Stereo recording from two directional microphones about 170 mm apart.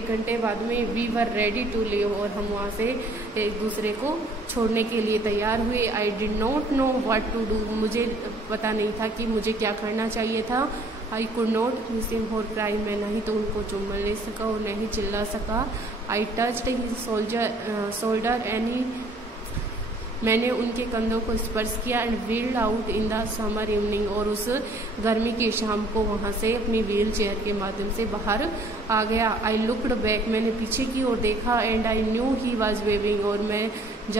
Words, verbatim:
एक घंटे बाद में we were ready to leave, और हम वहाँ से एक दूसरे को छोड़ने के लिए तैयार हुए। I did not know what to do, मुझे पता नहीं था कि मुझे क्या करना चाहिए था। I could not miss him और क्राई, मैं नहीं तो उनको चुम्मा ले सका और नहीं चिल्ला सका। आई touched his soldier shoulder any, मैंने उनके कंधों को स्पर्श किया। And wheeled out in the summer evening, और उस गर्मी की शाम को वहाँ से अपनी व्हील चेयर के माध्यम से बाहर आ गया। आई लुक्ड बैक, मैंने पीछे की ओर देखा। And I knew he was waving, और मैं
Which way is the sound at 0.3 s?
10° right (ahead or behind).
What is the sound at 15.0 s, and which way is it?
A woman's voice, 15° right (ahead or behind).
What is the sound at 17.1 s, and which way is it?
A woman's voice, 15° right (ahead or behind).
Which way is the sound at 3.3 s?
10° right (ahead or behind).